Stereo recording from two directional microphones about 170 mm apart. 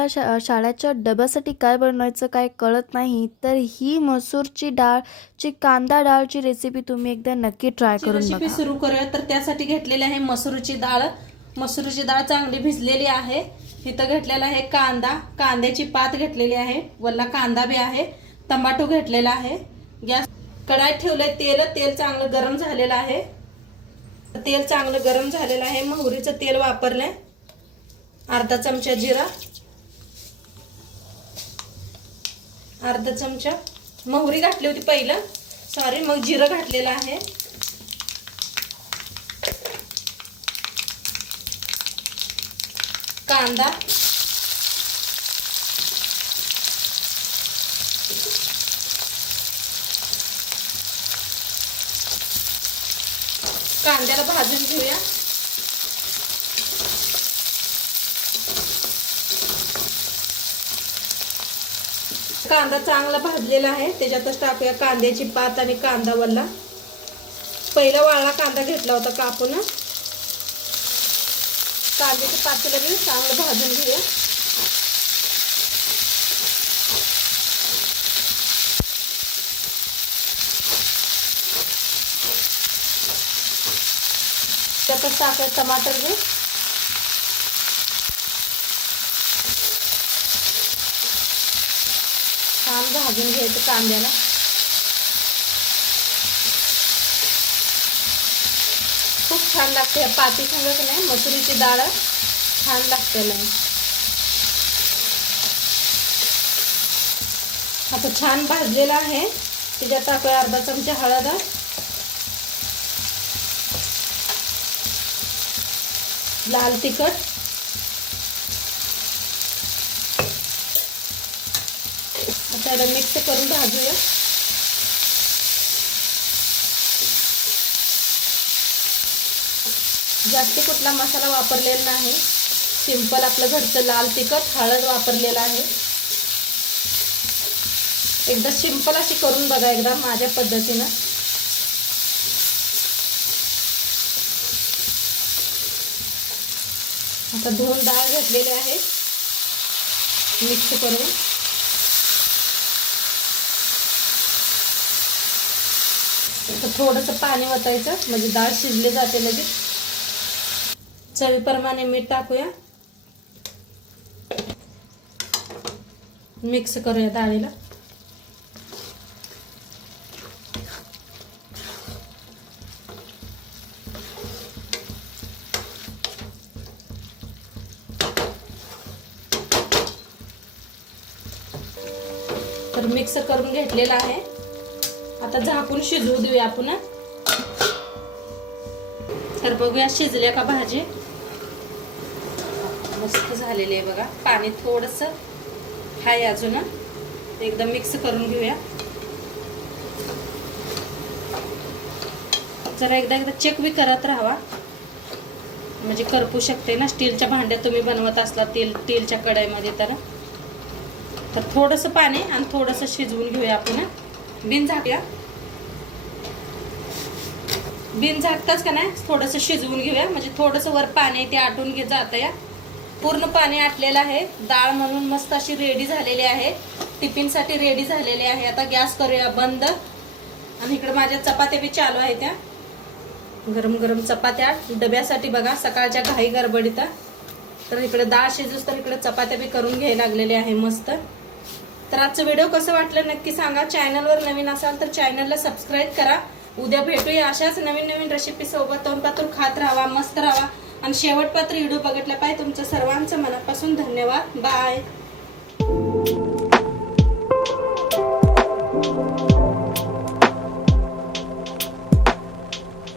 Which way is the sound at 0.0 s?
50° left (ahead or behind).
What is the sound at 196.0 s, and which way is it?
A woman's voice, 50° right (ahead or behind).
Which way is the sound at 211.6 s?
45° right (ahead or behind).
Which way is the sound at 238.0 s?
85° right.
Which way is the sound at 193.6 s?
60° right (ahead or behind).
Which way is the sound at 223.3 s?
60° right (ahead or behind).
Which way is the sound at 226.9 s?
65° right (ahead or behind).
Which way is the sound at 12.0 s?
25° left (ahead or behind).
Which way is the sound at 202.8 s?
45° right (ahead or behind).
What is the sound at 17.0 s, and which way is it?
A woman's voice, 20° left (ahead or behind).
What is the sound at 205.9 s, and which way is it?
A woman's voice, 45° right (ahead or behind).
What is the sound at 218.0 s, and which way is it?
A woman's voice, 45° right (ahead or behind).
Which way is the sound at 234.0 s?
90° right.